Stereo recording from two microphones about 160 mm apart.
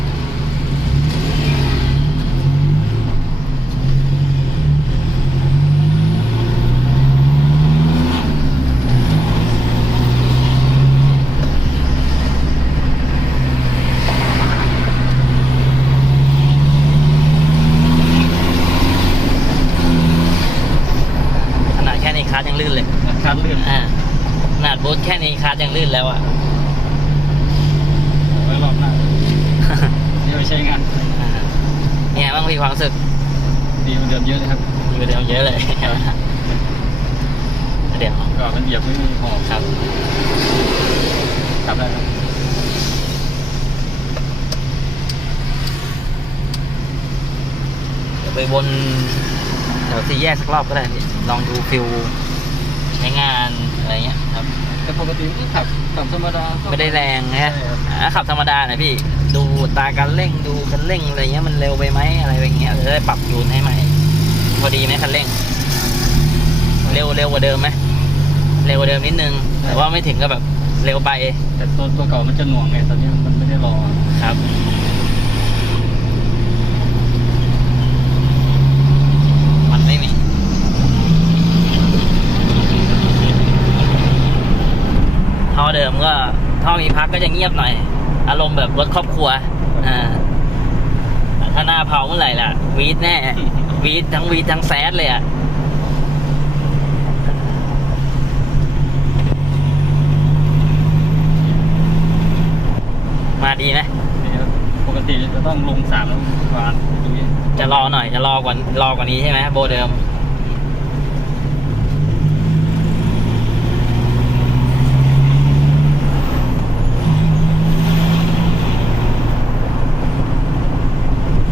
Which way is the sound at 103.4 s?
25° right (ahead or behind).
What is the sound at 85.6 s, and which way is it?
Speech, 5° right (ahead or behind).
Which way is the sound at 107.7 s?
30° right (ahead or behind).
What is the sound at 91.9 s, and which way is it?
Speech, 35° right (ahead or behind).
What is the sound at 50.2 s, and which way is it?
Speech, 10° right (ahead or behind).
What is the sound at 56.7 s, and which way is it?
Speech, 15° right (ahead or behind).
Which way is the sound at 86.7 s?
25° right (ahead or behind).